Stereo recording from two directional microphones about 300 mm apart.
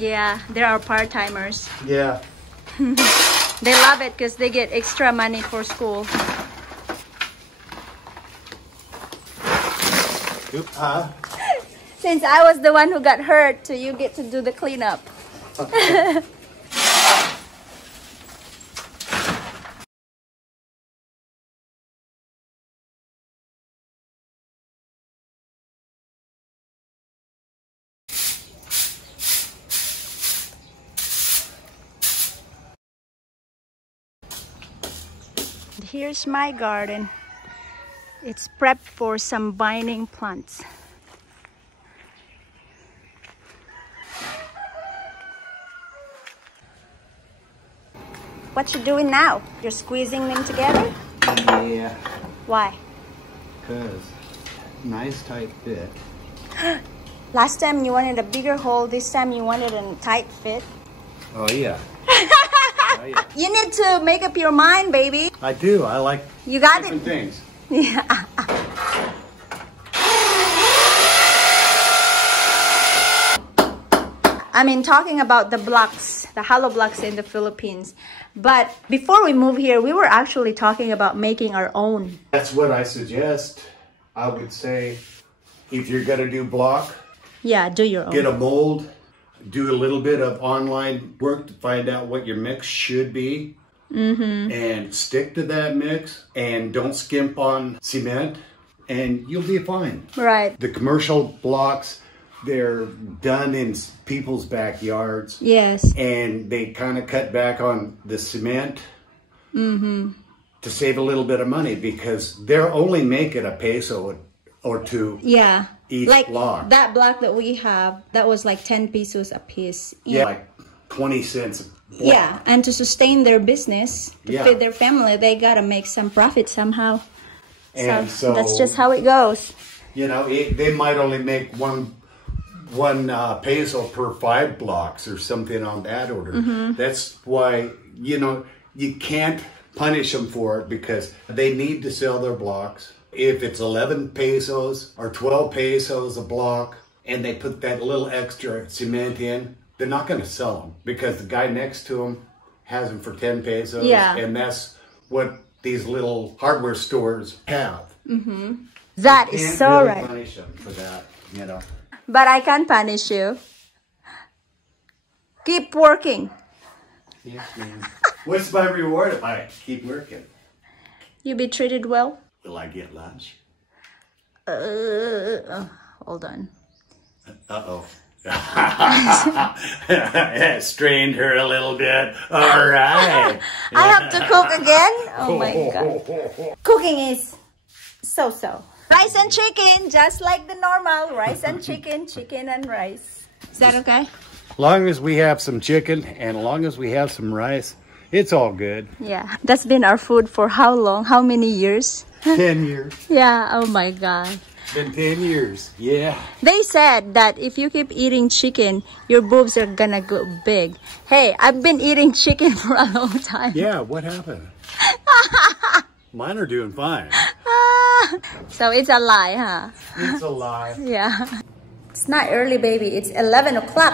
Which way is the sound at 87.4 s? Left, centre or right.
Centre.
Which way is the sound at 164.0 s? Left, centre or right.
Centre.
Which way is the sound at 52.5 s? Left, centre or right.
Centre.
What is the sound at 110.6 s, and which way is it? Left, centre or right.
Speech, centre.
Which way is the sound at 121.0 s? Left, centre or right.
Centre.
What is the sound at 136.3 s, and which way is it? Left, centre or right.
Speech, centre.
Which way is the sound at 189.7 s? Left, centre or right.
Right.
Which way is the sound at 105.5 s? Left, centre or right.
Right.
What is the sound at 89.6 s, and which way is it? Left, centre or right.
Speech, centre.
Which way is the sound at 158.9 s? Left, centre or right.
Centre.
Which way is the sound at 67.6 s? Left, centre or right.
Centre.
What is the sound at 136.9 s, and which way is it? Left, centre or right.
Speech, centre.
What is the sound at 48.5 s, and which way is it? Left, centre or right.
Speech, centre.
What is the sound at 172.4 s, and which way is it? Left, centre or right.
Speech, centre.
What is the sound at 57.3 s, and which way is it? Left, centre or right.
A woman's voice, centre.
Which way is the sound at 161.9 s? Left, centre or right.
Centre.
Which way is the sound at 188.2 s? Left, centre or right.
Centre.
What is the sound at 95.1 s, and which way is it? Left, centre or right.
Speech, centre.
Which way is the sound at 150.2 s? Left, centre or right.
Centre.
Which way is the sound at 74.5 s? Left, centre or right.
Centre.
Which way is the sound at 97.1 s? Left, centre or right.
Centre.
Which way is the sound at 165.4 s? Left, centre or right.
Centre.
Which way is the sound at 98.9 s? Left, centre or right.
Centre.